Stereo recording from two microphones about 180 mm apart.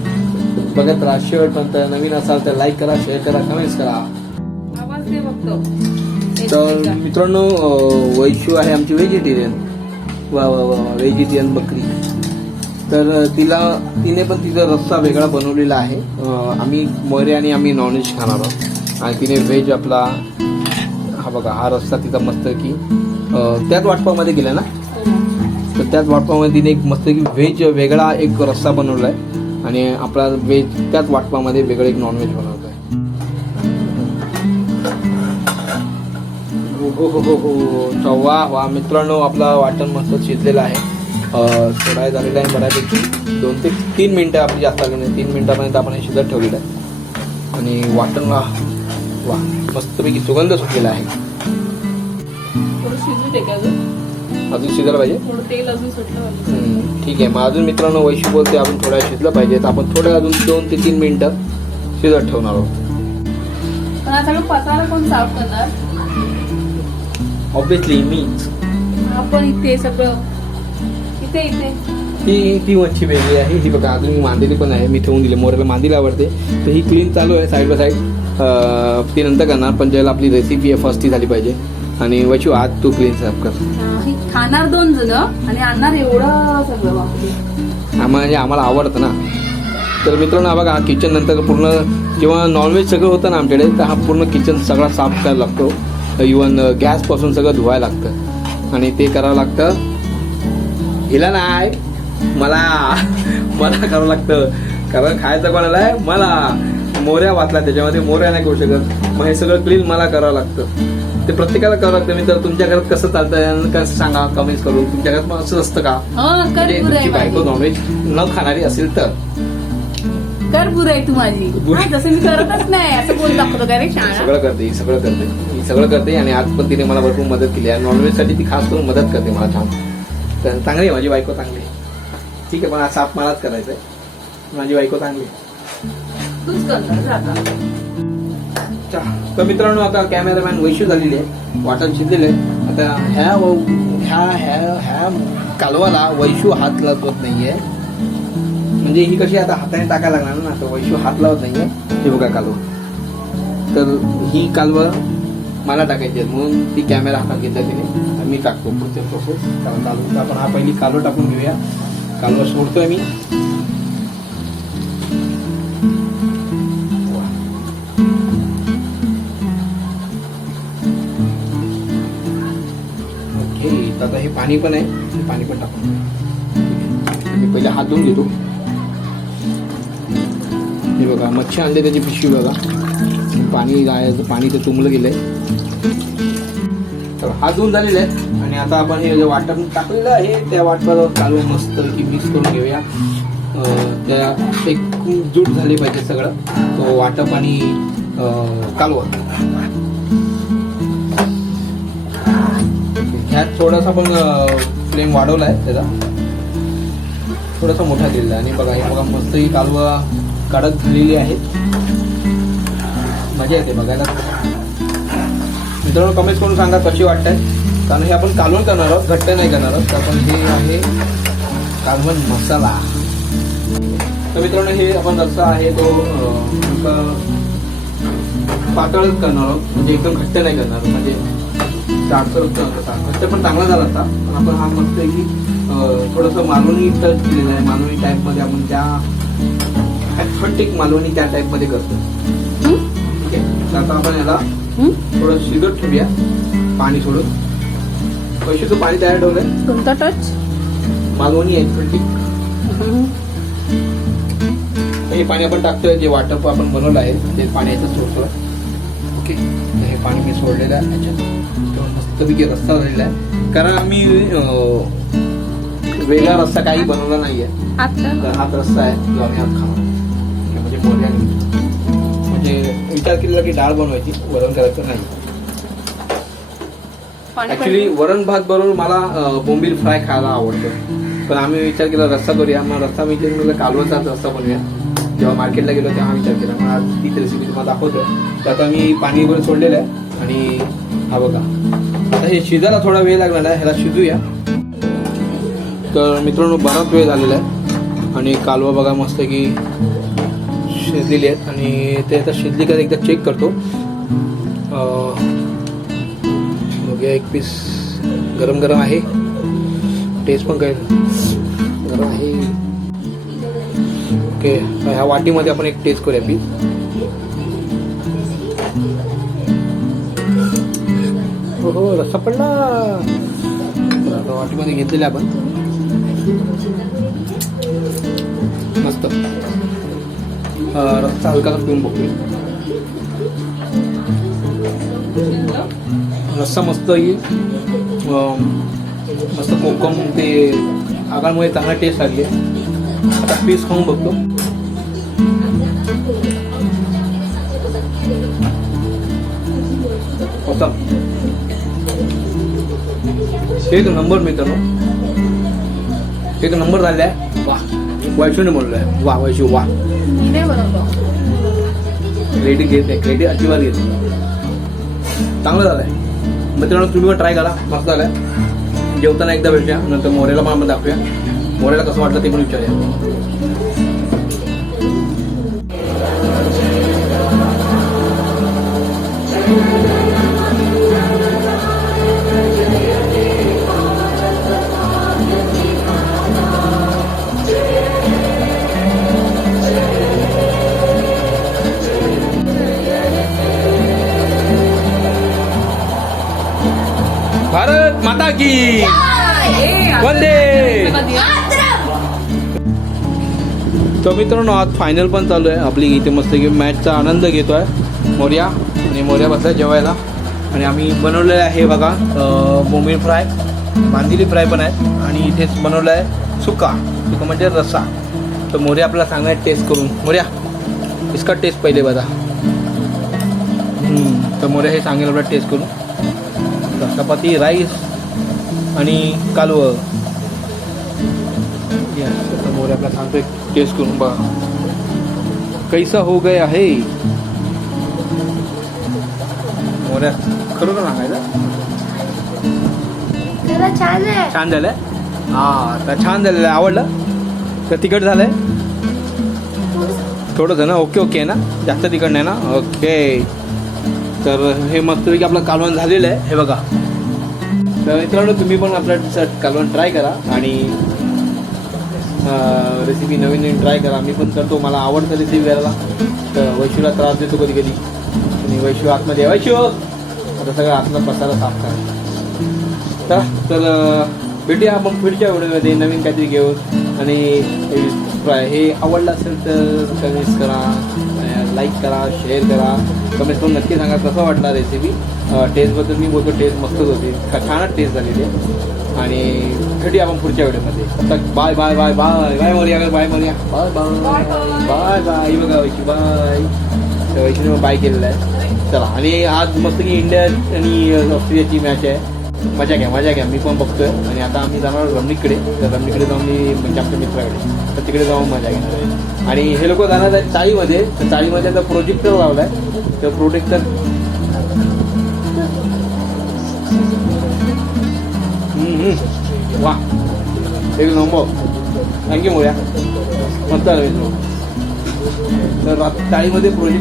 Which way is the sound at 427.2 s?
5° right (ahead or behind).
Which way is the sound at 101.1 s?
Centre (ahead or behind).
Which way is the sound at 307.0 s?
Centre (ahead or behind).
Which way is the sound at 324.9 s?
5° right (ahead or behind).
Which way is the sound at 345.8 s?
Centre (ahead or behind).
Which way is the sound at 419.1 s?
15° left (ahead or behind).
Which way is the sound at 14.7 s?
5° right (ahead or behind).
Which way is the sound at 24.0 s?
10° right (ahead or behind).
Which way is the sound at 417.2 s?
Centre (ahead or behind).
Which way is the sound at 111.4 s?
Centre (ahead or behind).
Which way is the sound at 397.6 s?
Centre (ahead or behind).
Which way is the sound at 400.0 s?
Centre (ahead or behind).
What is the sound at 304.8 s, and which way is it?
Speech, centre (ahead or behind).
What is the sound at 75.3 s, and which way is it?
Speech, 40° right (ahead or behind).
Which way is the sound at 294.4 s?
Centre (ahead or behind).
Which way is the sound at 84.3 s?
10° left (ahead or behind).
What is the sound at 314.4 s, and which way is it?
Speech, 10° right (ahead or behind).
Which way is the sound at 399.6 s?
15° left (ahead or behind).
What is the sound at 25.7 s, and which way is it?
Speech, centre (ahead or behind).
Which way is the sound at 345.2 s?
Centre (ahead or behind).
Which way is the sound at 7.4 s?
20° right (ahead or behind).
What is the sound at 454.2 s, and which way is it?
Speech, centre (ahead or behind).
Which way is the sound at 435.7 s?
5° right (ahead or behind).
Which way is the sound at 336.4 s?
Centre (ahead or behind).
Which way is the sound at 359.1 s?
Centre (ahead or behind).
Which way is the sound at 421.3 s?
Centre (ahead or behind).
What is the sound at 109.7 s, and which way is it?
Speech, 5° left (ahead or behind).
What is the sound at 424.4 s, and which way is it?
Speech, centre (ahead or behind).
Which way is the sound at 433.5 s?
5° right (ahead or behind).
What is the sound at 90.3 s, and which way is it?
Speech, centre (ahead or behind).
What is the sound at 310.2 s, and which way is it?
Speech, centre (ahead or behind).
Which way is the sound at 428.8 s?
Centre (ahead or behind).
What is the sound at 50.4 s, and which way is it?
Speech, 5° left (ahead or behind).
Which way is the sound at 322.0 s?
10° right (ahead or behind).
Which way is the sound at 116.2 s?
25° right (ahead or behind).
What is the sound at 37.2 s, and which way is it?
Speech, centre (ahead or behind).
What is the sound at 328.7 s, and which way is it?
Music, centre (ahead or behind).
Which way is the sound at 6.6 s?
20° right (ahead or behind).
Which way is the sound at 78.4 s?
5° right (ahead or behind).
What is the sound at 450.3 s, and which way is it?
Speech, centre (ahead or behind).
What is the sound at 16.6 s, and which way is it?
Speech, 15° right (ahead or behind).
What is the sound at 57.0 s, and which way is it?
Speech, centre (ahead or behind).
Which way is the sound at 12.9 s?
15° right (ahead or behind).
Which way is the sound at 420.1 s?
Centre (ahead or behind).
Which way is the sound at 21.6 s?
Centre (ahead or behind).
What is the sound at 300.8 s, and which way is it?
Speech, centre (ahead or behind).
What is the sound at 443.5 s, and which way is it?
Speech, 5° left (ahead or behind).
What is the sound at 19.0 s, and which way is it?
Speech, centre (ahead or behind).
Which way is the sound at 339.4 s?
Centre (ahead or behind).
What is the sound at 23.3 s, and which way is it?
Speech, centre (ahead or behind).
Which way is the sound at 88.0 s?
Centre (ahead or behind).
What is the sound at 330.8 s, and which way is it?
Speech, centre (ahead or behind).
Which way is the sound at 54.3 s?
Centre (ahead or behind).